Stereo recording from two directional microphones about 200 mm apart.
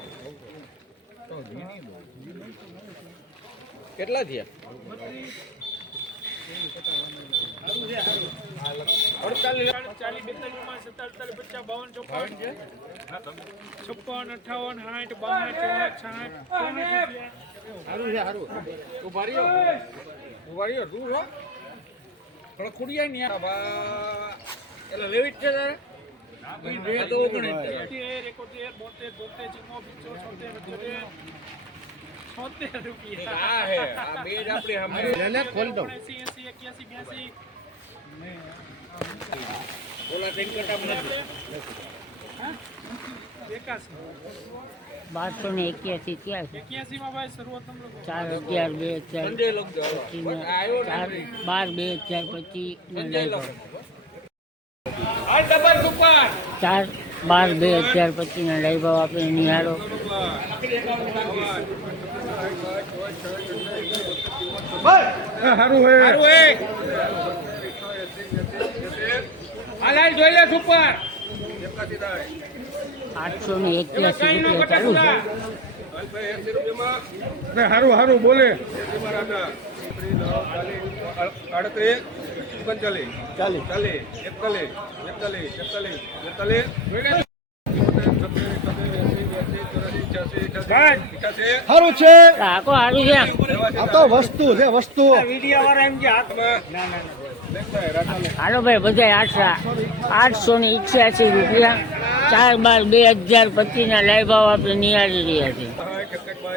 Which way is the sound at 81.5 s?
5° left (ahead or behind).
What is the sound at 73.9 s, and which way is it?
A man's voice, 60° left (ahead or behind).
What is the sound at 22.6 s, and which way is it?
Speech, 50° left (ahead or behind).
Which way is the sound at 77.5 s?
55° right (ahead or behind).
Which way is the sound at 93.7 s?
35° right (ahead or behind).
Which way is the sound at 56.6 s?
5° left (ahead or behind).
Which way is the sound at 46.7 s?
Centre (ahead or behind).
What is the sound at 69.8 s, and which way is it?
A man's voice, 55° left (ahead or behind).